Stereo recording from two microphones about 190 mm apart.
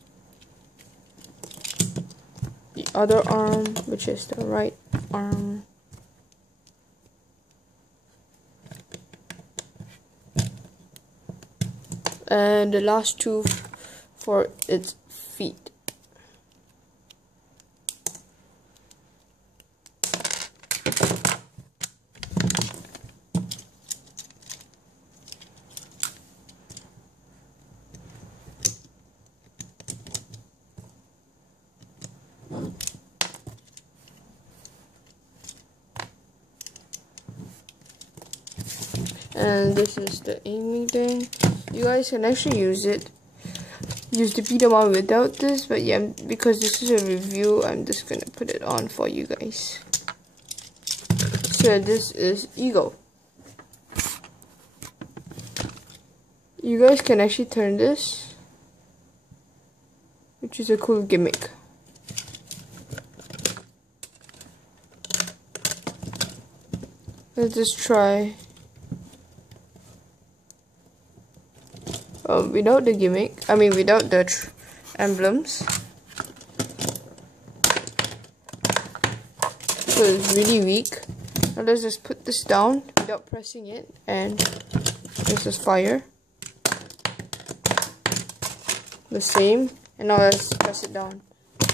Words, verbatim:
the other arm, which is the right arm. And the last two for its feet. And this is the aiming thing. You guys can actually use it. Use the beat 'em up without this, but yeah, because this is a review, I'm just gonna put it on for you guys. So this is Eagle. You guys can actually turn this, which is a cool gimmick. Let's just try. Um, without the gimmick, I mean without the tr emblems. So it's really weak. Now let's just put this down without pressing it, and let's just fire. The same, and now let's press it down.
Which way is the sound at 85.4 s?
5° left (ahead or behind).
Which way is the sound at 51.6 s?
10° left (ahead or behind).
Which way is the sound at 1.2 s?
5° left (ahead or behind).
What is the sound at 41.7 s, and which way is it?
Speech, 20° left (ahead or behind).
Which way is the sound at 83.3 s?
20° left (ahead or behind).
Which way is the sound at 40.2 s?
25° left (ahead or behind).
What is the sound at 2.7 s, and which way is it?
Speech, 5° left (ahead or behind).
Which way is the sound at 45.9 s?
5° left (ahead or behind).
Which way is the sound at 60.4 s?
10° left (ahead or behind).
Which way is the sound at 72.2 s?
10° left (ahead or behind).